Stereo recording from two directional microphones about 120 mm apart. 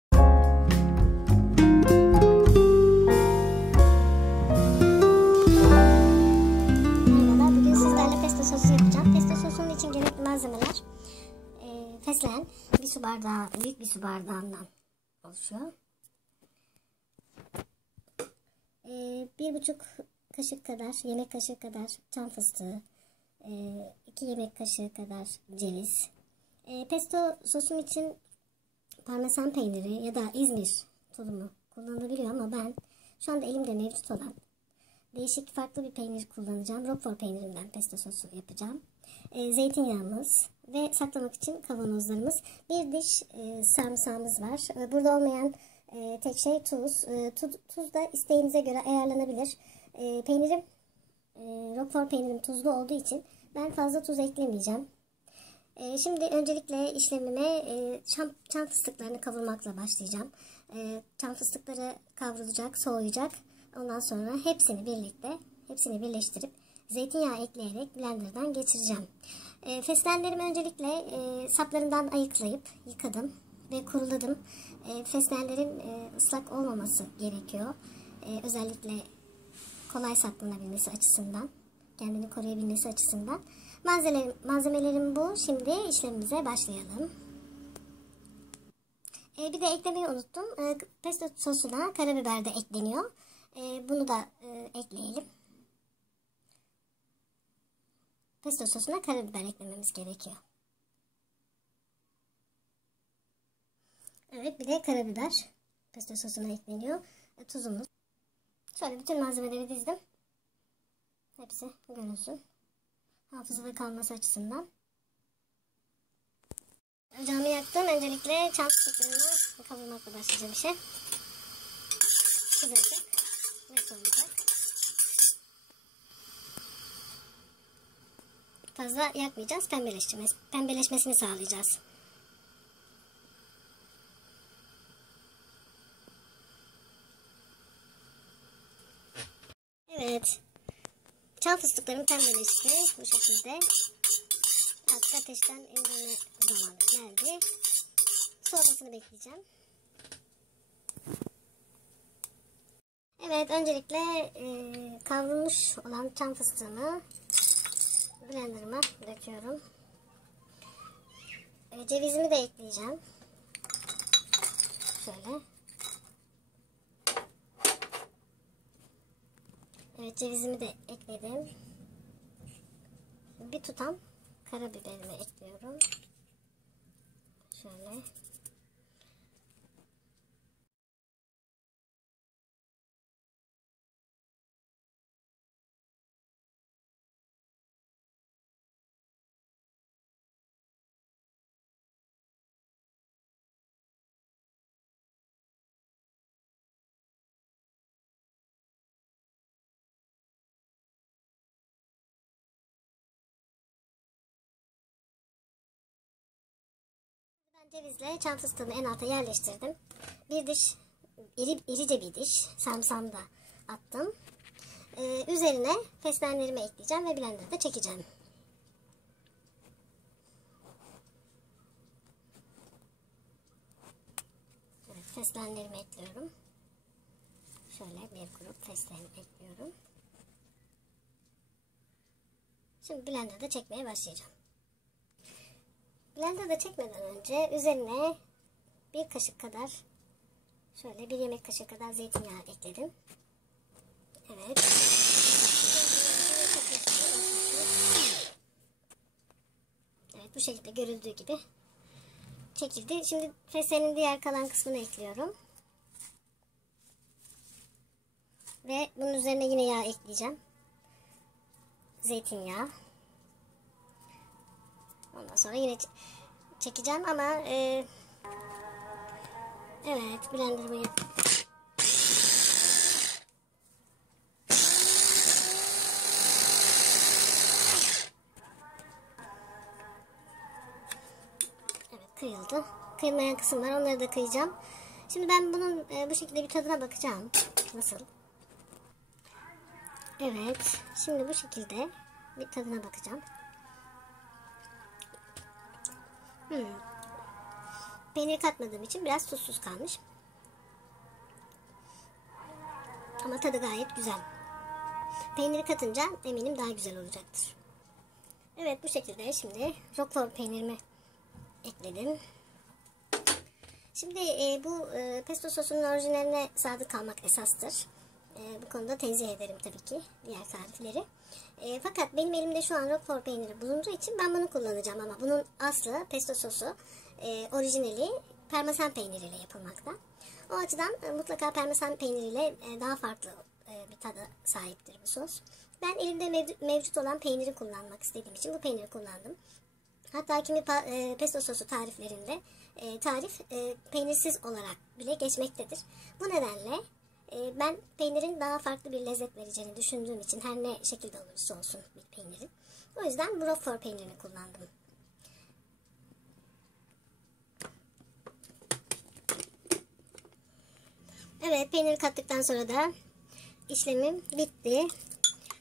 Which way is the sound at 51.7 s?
30° right (ahead or behind).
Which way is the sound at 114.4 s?
5° right (ahead or behind).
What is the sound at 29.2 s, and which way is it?
A woman's voice, 50° right (ahead or behind).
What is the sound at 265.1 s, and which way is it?
A woman's voice, 5° right (ahead or behind).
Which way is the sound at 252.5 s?
5° right (ahead or behind).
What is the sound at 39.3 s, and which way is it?
A woman's voice, 35° right (ahead or behind).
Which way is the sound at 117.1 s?
5° right (ahead or behind).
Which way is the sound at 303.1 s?
Centre (ahead or behind).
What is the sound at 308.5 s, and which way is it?
A child's voice, centre (ahead or behind).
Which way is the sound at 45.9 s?
40° right (ahead or behind).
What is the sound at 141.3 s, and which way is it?
Speech, centre (ahead or behind).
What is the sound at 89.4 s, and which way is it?
A woman's voice, 10° right (ahead or behind).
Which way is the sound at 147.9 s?
Centre (ahead or behind).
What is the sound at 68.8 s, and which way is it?
A woman's voice, 10° right (ahead or behind).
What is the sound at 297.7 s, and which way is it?
A woman's voice, centre (ahead or behind).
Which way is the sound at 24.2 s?
30° right (ahead or behind).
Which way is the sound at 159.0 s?
15° right (ahead or behind).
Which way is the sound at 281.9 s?
5° right (ahead or behind).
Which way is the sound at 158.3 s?
5° right (ahead or behind).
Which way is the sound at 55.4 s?
15° right (ahead or behind).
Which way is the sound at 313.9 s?
Centre (ahead or behind).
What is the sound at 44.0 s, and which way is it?
A woman's voice, 30° right (ahead or behind).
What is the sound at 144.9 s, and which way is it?
Music, centre (ahead or behind).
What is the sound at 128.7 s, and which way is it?
A woman's voice, centre (ahead or behind).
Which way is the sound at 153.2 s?
5° right (ahead or behind).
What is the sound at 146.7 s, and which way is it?
Speech, 5° right (ahead or behind).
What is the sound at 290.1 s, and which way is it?
Speech, 5° right (ahead or behind).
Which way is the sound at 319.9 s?
Centre (ahead or behind).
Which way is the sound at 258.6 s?
5° right (ahead or behind).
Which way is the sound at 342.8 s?
Centre (ahead or behind).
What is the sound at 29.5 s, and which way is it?
A woman's voice, 35° right (ahead or behind).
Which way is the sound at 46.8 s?
35° right (ahead or behind).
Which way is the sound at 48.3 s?
35° right (ahead or behind).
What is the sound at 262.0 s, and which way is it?
A child's voice, centre (ahead or behind).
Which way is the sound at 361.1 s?
Centre (ahead or behind).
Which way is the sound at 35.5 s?
35° right (ahead or behind).